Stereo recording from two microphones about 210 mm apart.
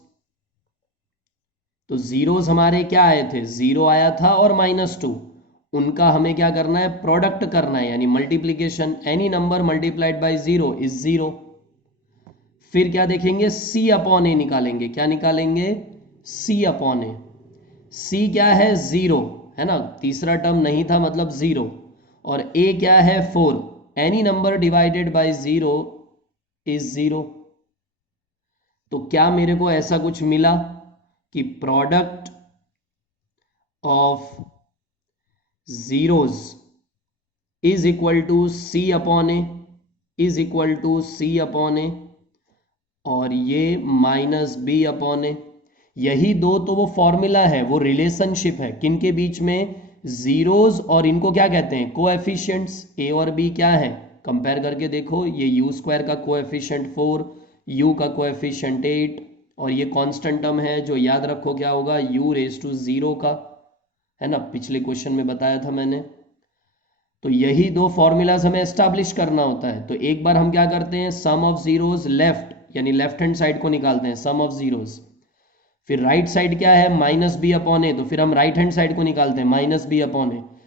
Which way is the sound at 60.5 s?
45° left (ahead or behind).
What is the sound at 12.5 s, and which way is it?
A man's voice, 45° left (ahead or behind).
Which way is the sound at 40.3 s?
50° left (ahead or behind).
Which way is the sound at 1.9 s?
45° left (ahead or behind).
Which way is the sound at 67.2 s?
40° left (ahead or behind).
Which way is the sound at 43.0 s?
50° left (ahead or behind).